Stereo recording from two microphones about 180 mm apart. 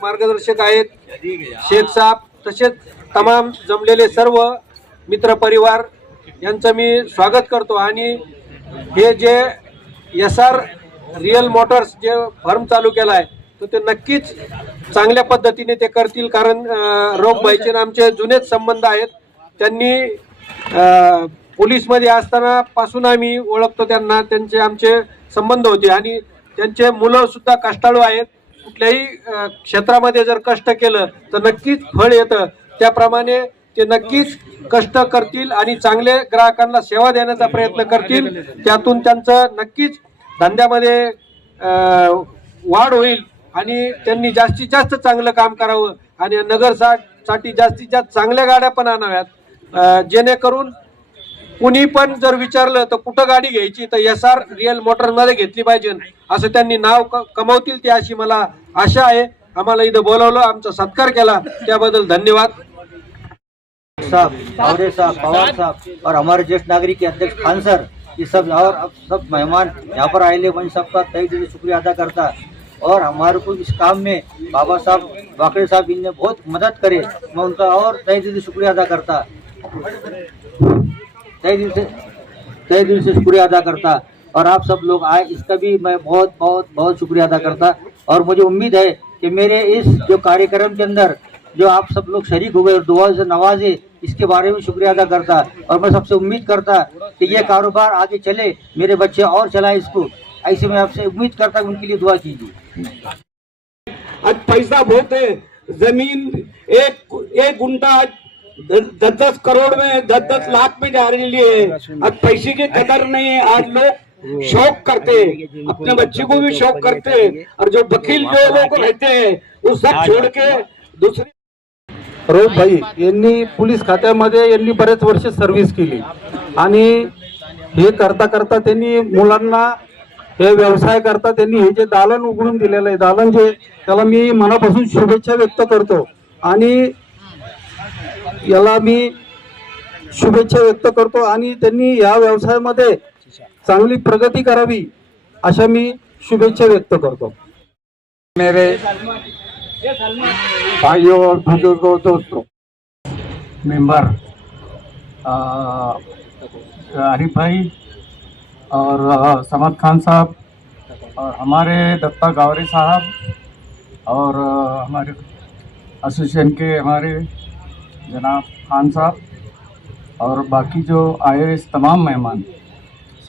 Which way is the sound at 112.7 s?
50° right (ahead or behind).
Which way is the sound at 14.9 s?
10° right (ahead or behind).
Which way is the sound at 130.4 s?
10° left (ahead or behind).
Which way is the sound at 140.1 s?
15° left (ahead or behind).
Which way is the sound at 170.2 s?
5° right (ahead or behind).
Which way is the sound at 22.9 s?
10° left (ahead or behind).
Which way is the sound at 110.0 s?
45° right (ahead or behind).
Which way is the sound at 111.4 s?
40° right (ahead or behind).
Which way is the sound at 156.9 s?
10° right (ahead or behind).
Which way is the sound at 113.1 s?
35° right (ahead or behind).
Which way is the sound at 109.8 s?
30° right (ahead or behind).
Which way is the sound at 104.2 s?
40° right (ahead or behind).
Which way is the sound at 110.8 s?
30° right (ahead or behind).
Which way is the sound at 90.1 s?
25° right (ahead or behind).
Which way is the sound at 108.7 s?
40° right (ahead or behind).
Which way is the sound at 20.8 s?
Centre (ahead or behind).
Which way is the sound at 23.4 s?
15° right (ahead or behind).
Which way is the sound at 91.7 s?
35° right (ahead or behind).